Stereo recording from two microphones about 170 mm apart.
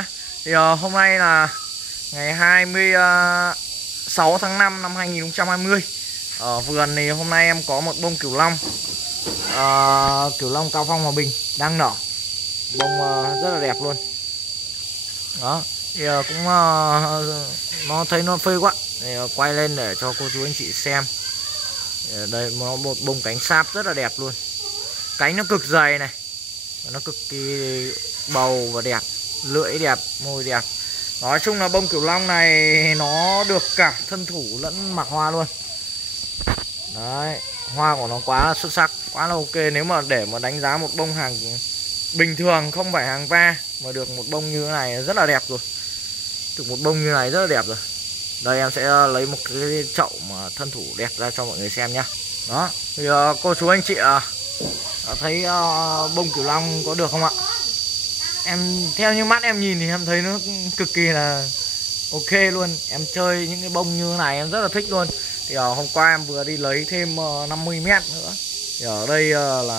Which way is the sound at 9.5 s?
15° right (ahead or behind).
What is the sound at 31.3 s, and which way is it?
Speech, centre (ahead or behind).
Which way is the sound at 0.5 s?
Centre (ahead or behind).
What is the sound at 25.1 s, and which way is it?
Speech, 5° right (ahead or behind).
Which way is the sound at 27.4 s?
5° right (ahead or behind).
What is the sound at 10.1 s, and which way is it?
Cricket, 10° left (ahead or behind).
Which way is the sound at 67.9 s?
10° left (ahead or behind).